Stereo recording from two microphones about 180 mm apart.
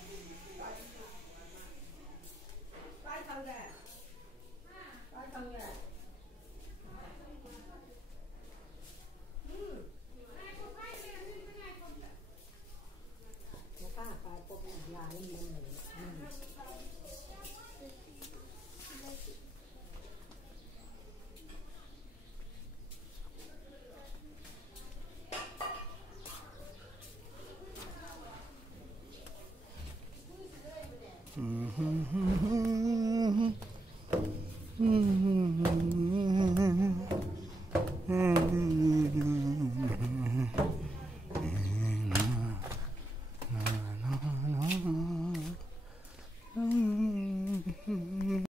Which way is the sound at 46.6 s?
10° left (ahead or behind).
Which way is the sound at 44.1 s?
10° right (ahead or behind).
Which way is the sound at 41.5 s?
5° left (ahead or behind).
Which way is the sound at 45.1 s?
Centre (ahead or behind).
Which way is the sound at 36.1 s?
25° right (ahead or behind).